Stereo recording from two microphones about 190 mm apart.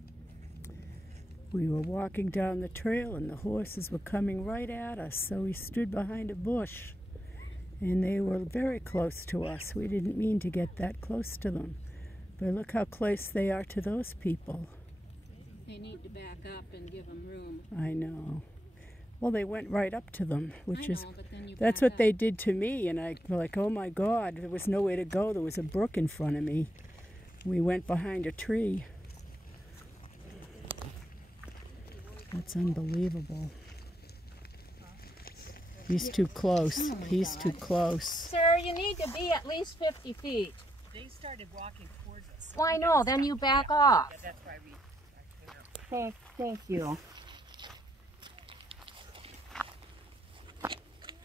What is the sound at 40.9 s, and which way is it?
Speech, 30° right (ahead or behind).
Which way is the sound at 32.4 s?
50° left (ahead or behind).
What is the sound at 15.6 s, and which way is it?
Speech, 65° left (ahead or behind).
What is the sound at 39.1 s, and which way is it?
Speech, 20° left (ahead or behind).